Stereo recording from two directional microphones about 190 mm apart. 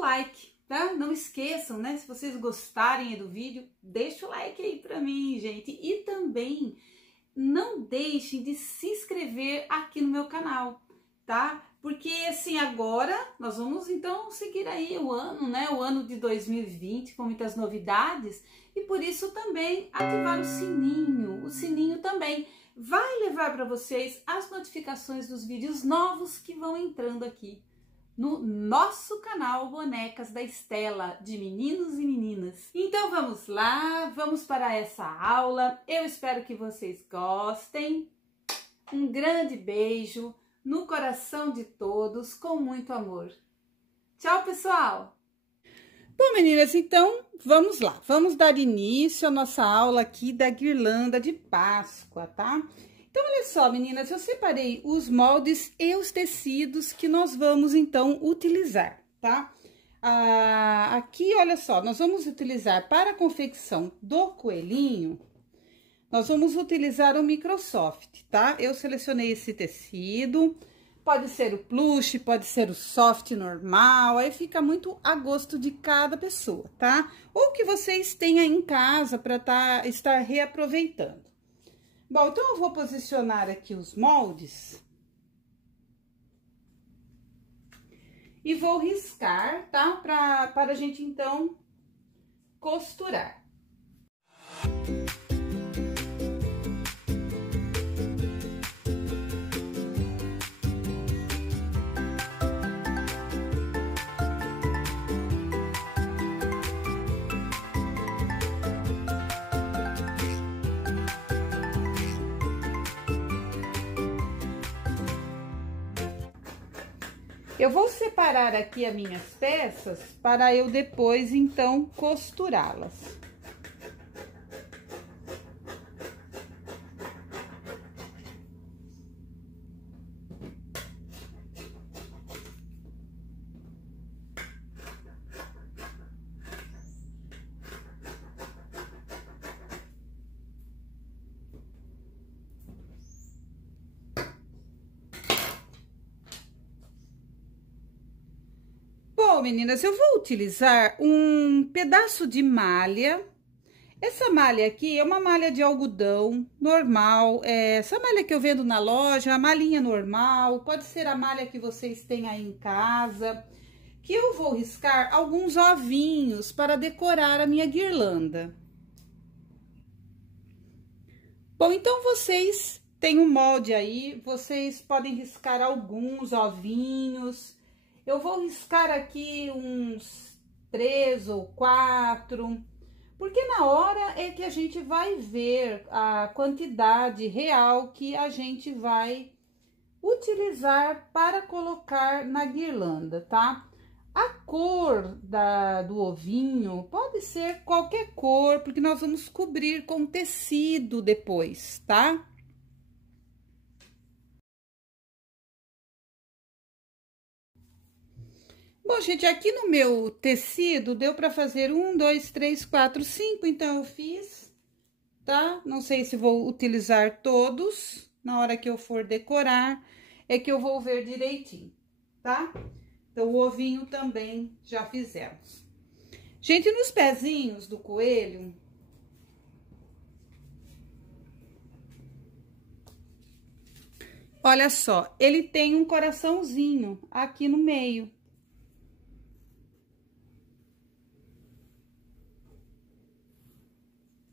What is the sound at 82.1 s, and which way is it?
A woman's voice, 55° right (ahead or behind).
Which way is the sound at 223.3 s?
55° right (ahead or behind).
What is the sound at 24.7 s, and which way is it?
A woman's voice, centre (ahead or behind).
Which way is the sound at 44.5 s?
Centre (ahead or behind).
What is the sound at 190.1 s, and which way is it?
Speech, 25° right (ahead or behind).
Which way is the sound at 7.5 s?
Centre (ahead or behind).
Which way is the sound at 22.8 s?
Centre (ahead or behind).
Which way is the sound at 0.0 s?
Centre (ahead or behind).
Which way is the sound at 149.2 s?
55° right (ahead or behind).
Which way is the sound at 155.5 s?
55° right (ahead or behind).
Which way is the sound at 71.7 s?
55° right (ahead or behind).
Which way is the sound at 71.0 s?
30° right (ahead or behind).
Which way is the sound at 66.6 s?
55° right (ahead or behind).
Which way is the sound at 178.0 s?
30° right (ahead or behind).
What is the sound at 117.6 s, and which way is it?
A woman's voice, 40° right (ahead or behind).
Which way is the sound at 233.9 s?
45° right (ahead or behind).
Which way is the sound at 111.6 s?
Centre (ahead or behind).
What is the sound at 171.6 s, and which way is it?
A woman's voice, 30° right (ahead or behind).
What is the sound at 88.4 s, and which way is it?
Speech, 45° right (ahead or behind).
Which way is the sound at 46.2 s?
40° right (ahead or behind).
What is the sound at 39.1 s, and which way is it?
A woman's voice, centre (ahead or behind).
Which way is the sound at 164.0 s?
55° right (ahead or behind).